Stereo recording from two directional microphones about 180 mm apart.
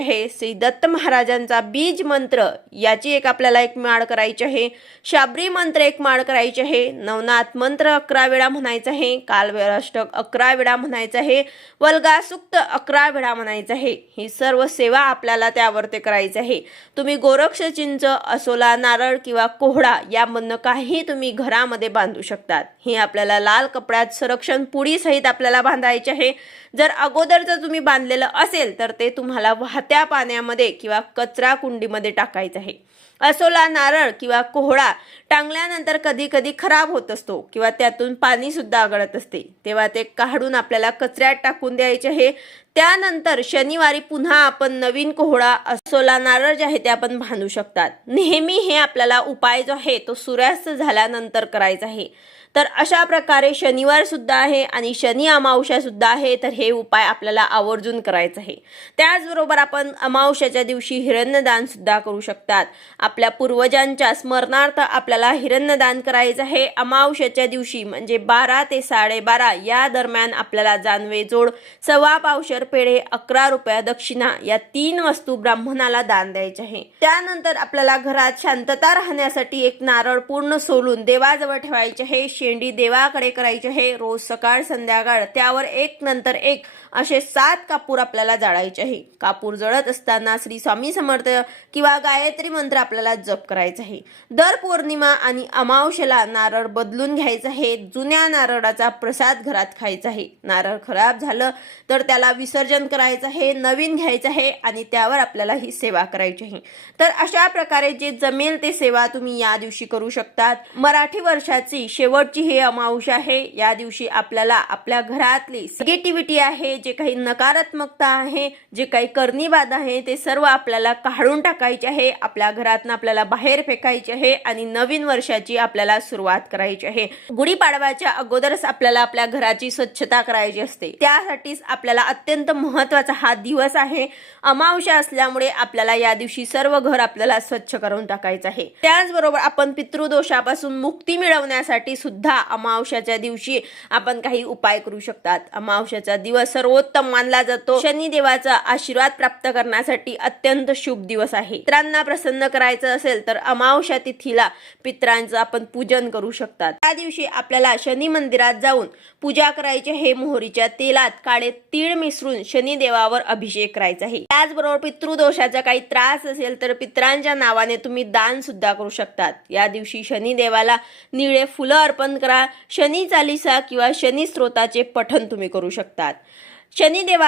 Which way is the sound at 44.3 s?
Centre (ahead or behind).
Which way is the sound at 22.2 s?
10° right (ahead or behind).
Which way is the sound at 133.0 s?
10° right (ahead or behind).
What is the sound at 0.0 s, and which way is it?
A woman's voice, centre (ahead or behind).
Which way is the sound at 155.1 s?
5° right (ahead or behind).